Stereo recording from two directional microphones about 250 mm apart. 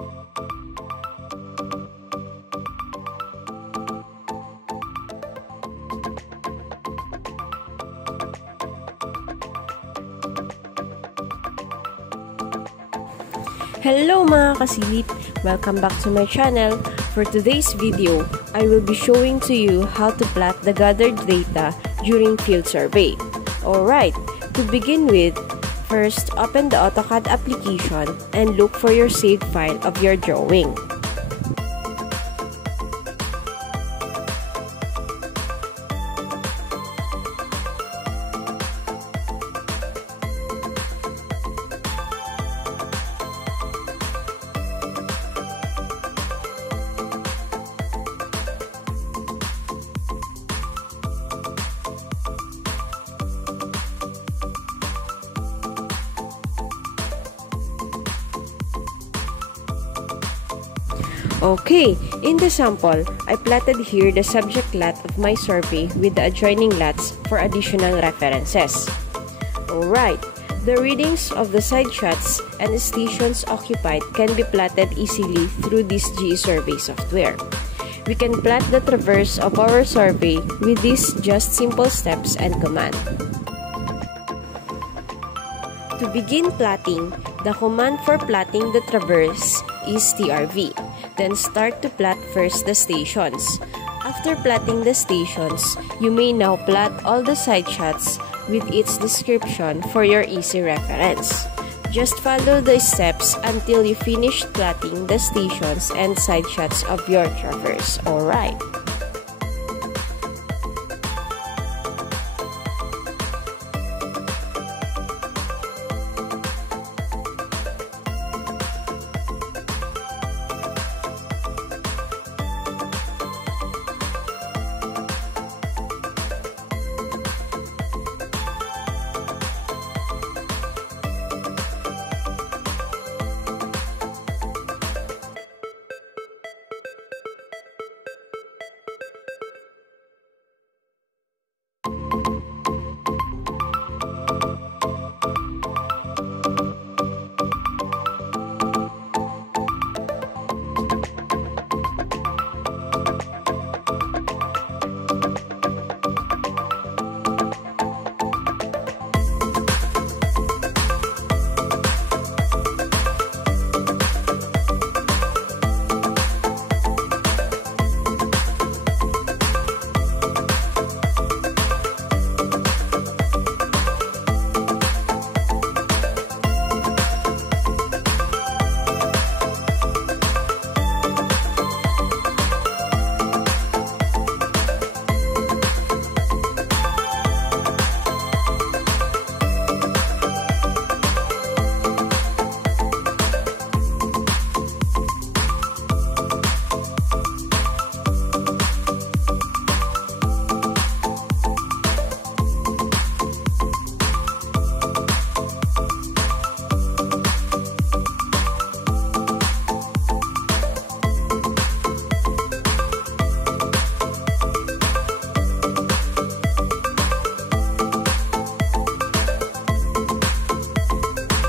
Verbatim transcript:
Hello mga kasilip! Welcome back to my channel. For today's video, I will be showing to you how to plot the gathered data during field survey. Alright, to begin with, first open the AutoCAD application and look for your saved file of your drawing. Okay, in the sample, I plotted here the subject lot of my survey with the adjoining lots for additional references. Alright, the readings of the side shots and stations occupied can be plotted easily through this G E survey software. We can plot the traverse of our survey with these just simple steps and command. To begin plotting, the command for plotting the traverse is T R V. Then start to plot first the stations. After plotting the stations, you may now plot all the side shots with its description for your easy reference. Just follow the steps until you finish plotting the stations and side shots of your traverse. Alright.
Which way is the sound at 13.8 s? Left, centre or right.
Left.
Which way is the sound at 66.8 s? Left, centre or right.
Left.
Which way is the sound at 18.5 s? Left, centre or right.
Left.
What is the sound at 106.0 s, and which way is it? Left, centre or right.
Speech, left.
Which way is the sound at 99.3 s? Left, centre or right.
Left.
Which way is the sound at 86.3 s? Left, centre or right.
Left.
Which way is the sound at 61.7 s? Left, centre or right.
Left.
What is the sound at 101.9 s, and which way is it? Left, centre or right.
Speech, left.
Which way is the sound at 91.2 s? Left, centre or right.
Left.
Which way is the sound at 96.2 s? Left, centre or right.
Left.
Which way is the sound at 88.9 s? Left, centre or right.
Left.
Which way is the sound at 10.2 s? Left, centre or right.
Centre.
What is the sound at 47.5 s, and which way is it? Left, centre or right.
Music, centre.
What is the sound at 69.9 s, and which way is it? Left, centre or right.
Speech, left.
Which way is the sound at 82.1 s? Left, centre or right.
Left.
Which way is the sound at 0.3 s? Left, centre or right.
Centre.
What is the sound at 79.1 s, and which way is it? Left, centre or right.
Speech, left.